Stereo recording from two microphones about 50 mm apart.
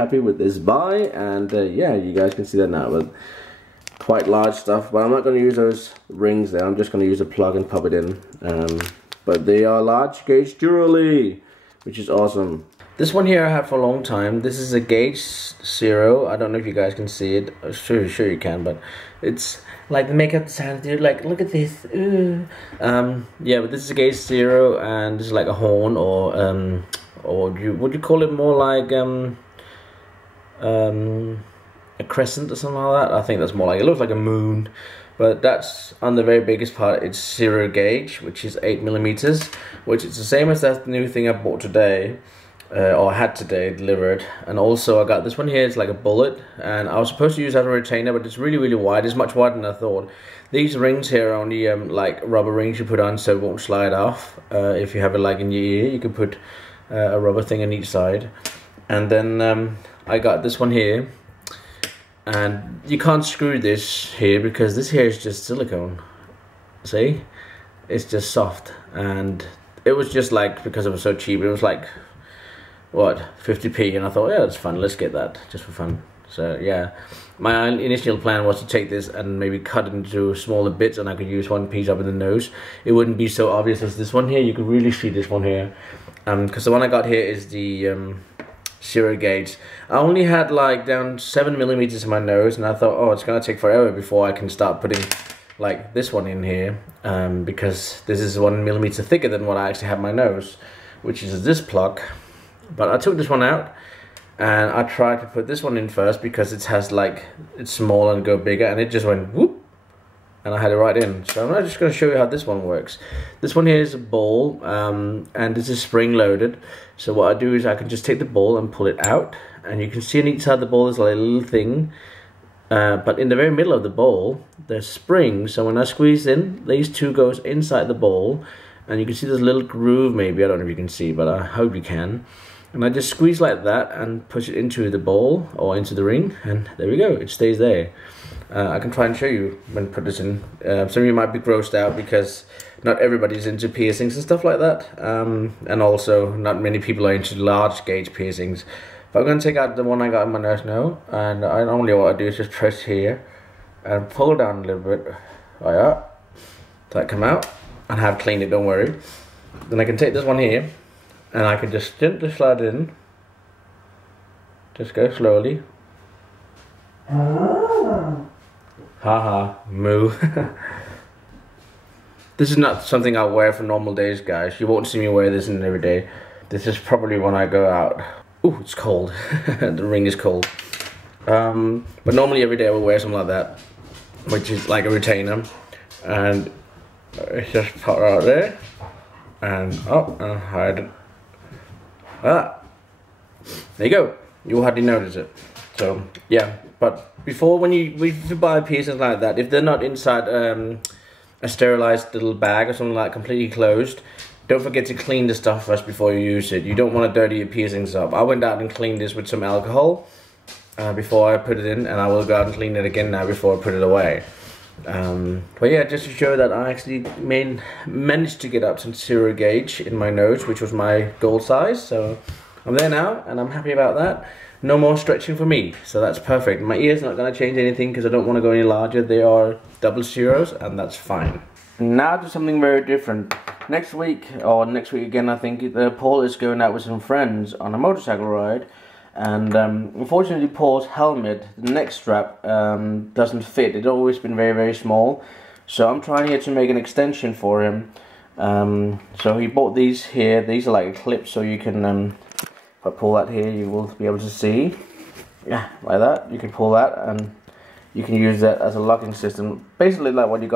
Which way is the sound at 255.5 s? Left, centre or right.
Centre.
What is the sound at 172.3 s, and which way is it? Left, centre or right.
Speech, centre.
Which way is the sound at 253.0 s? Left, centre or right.
Left.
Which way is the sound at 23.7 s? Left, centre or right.
Centre.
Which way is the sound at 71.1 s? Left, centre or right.
Centre.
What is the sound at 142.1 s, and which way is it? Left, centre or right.
Speech, centre.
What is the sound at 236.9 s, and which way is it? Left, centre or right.
Speech, centre.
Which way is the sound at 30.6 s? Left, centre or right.
Centre.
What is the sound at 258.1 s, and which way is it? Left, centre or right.
Speech, left.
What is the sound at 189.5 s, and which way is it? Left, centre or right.
Speech, centre.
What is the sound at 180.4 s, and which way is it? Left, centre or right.
Cutlery, centre.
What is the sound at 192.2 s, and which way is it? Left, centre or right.
Speech, centre.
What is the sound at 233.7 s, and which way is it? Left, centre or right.
Speech, centre.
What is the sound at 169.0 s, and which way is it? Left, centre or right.
Speech, centre.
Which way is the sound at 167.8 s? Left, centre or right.
Centre.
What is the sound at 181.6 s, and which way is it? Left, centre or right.
Speech, centre.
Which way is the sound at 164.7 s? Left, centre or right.
Centre.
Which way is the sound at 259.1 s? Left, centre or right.
Left.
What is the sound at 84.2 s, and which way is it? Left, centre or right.
Speech, centre.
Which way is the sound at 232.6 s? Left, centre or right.
Centre.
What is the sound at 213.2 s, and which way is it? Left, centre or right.
Speech, centre.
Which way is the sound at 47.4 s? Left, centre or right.
Centre.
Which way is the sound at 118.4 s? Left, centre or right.
Centre.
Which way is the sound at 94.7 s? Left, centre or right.
Centre.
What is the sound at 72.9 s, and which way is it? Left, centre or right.
Speech, centre.